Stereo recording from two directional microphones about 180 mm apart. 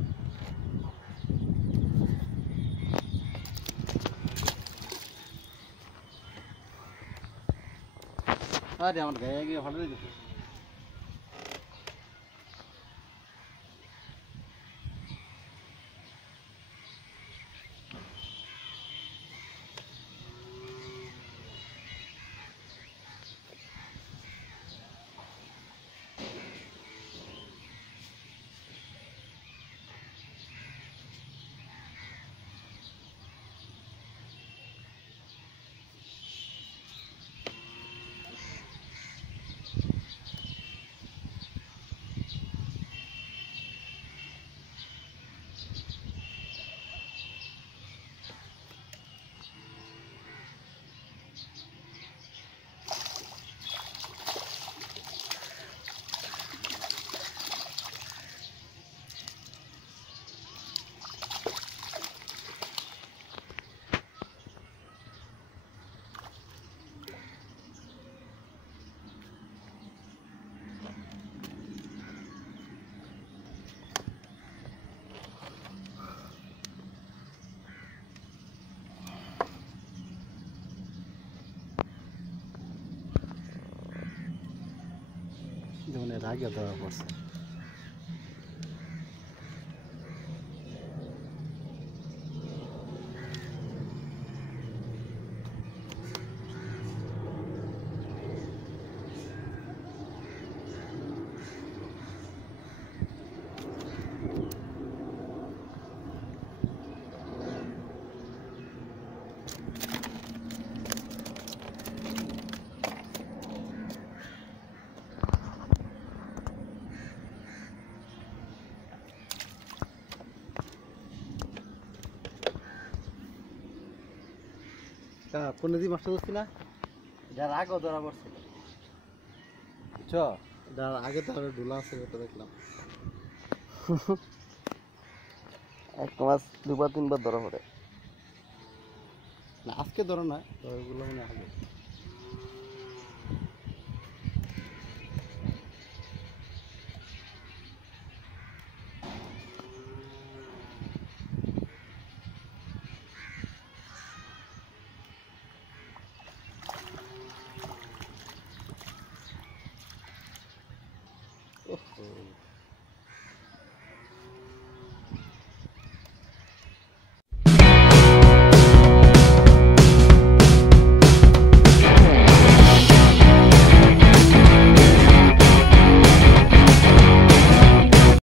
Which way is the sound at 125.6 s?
Centre (ahead or behind).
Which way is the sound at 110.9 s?
15° right (ahead or behind).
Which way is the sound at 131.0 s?
20° left (ahead or behind).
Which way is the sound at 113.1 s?
30° right (ahead or behind).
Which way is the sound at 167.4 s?
Centre (ahead or behind).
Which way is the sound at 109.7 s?
5° right (ahead or behind).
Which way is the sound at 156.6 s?
15° right (ahead or behind).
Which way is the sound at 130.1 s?
25° left (ahead or behind).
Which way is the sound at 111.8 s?
15° right (ahead or behind).